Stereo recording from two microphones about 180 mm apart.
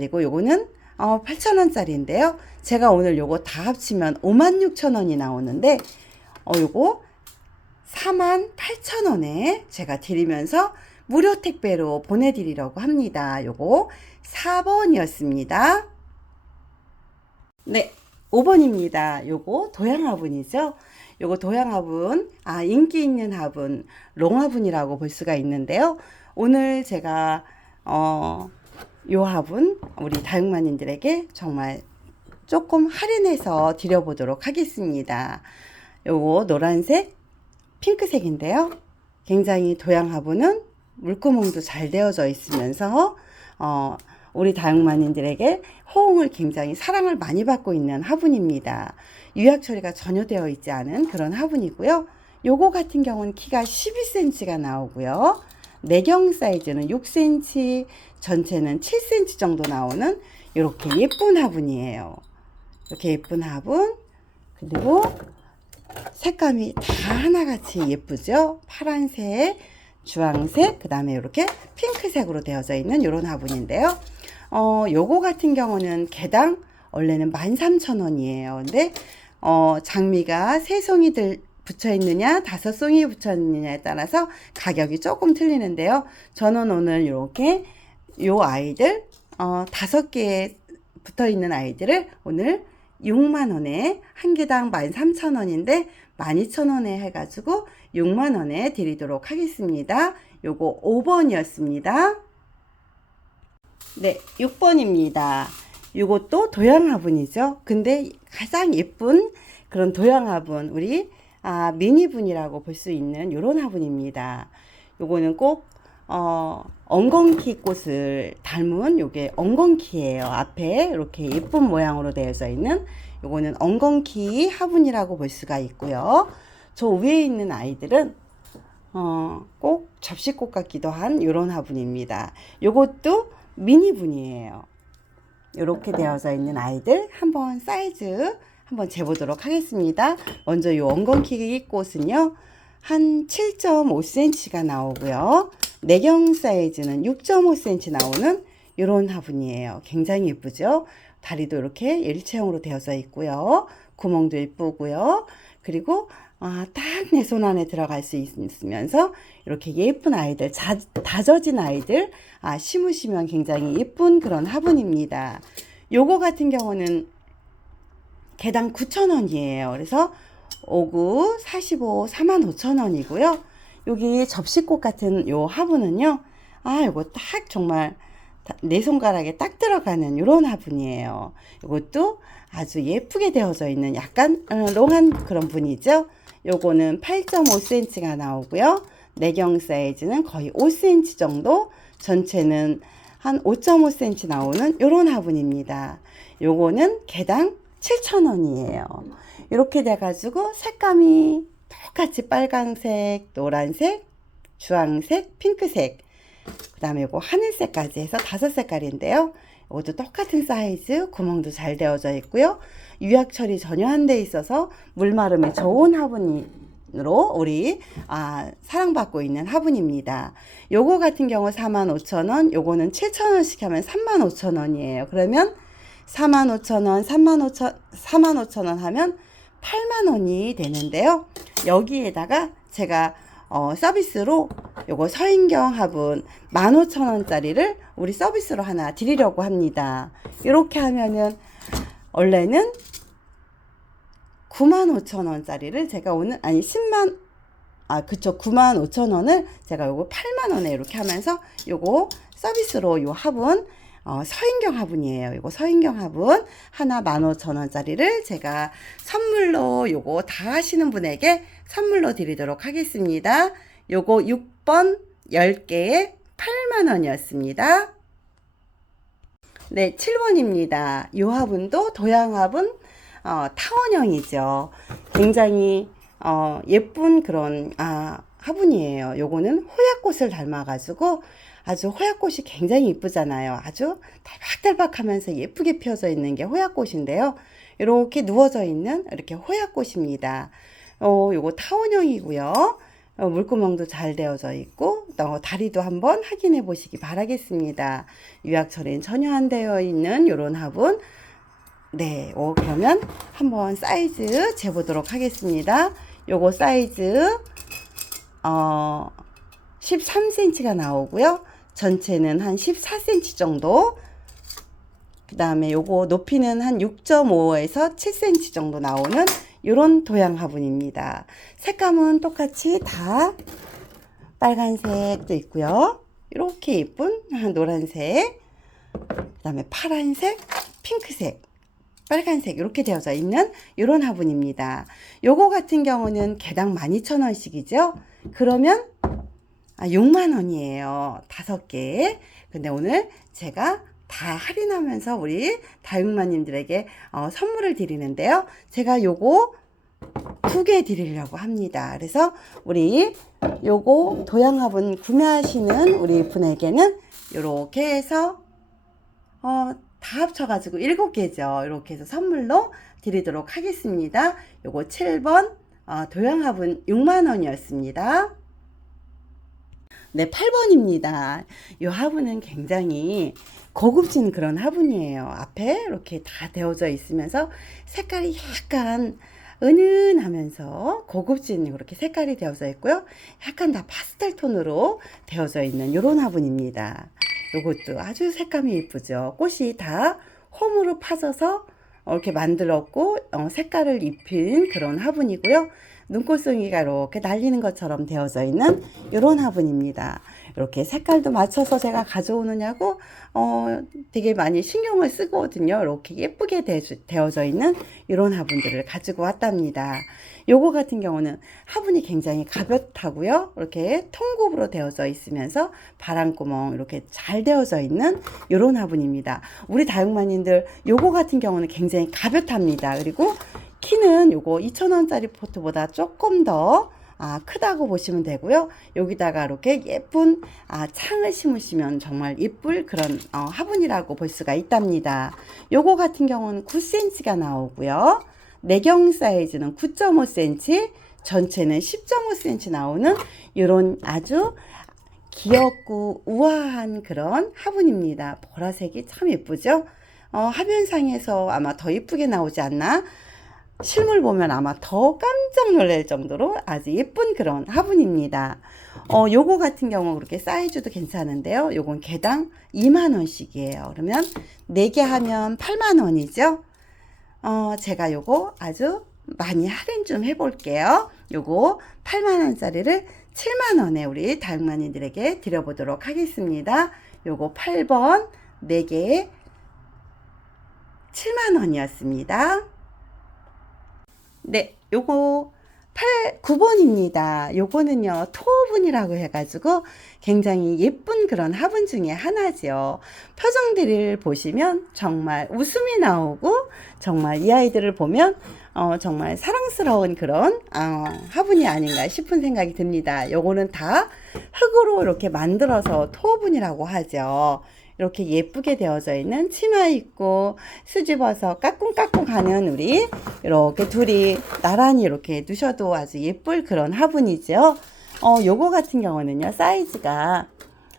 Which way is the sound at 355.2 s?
20° right (ahead or behind).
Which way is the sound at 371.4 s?
Centre (ahead or behind).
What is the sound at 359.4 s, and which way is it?
A woman's voice, centre (ahead or behind).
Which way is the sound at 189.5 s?
5° right (ahead or behind).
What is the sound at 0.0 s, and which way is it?
Speech, centre (ahead or behind).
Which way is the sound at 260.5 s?
5° right (ahead or behind).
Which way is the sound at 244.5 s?
Centre (ahead or behind).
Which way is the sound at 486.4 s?
20° left (ahead or behind).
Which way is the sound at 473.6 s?
Centre (ahead or behind).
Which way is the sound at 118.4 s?
5° right (ahead or behind).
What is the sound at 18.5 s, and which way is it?
Speech, 5° right (ahead or behind).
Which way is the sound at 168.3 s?
5° right (ahead or behind).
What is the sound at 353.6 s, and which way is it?
Speech, 25° left (ahead or behind).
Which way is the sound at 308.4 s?
5° right (ahead or behind).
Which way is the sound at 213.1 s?
5° right (ahead or behind).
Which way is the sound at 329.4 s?
Centre (ahead or behind).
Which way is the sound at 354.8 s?
5° right (ahead or behind).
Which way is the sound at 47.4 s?
Centre (ahead or behind).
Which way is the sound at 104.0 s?
40° left (ahead or behind).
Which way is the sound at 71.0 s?
Centre (ahead or behind).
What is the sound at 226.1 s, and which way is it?
A woman's voice, centre (ahead or behind).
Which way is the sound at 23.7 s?
Centre (ahead or behind).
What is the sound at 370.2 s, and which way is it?
A woman's voice, 25° left (ahead or behind).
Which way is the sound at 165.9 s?
5° right (ahead or behind).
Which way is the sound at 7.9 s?
Centre (ahead or behind).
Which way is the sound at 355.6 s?
30° right (ahead or behind).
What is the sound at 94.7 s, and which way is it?
A woman's voice, centre (ahead or behind).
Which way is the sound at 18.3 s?
15° left (ahead or behind).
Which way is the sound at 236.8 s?
5° right (ahead or behind).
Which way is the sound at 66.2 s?
Centre (ahead or behind).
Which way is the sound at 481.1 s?
Centre (ahead or behind).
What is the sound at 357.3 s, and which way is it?
A woman's voice, centre (ahead or behind).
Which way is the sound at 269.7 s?
5° left (ahead or behind).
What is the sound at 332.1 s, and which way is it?
Speech, centre (ahead or behind).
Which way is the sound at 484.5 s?
5° right (ahead or behind).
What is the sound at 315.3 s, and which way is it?
Speech, centre (ahead or behind).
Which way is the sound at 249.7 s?
10° left (ahead or behind).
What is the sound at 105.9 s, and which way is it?
A woman's voice, 15° right (ahead or behind).